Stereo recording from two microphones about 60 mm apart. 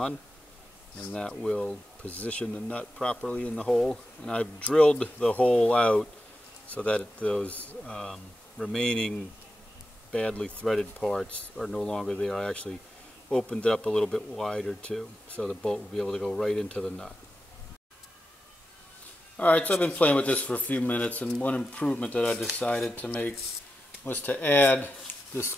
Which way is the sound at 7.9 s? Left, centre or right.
Centre.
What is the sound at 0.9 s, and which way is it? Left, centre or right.
Speech, centre.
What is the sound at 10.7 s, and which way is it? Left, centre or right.
Speech, centre.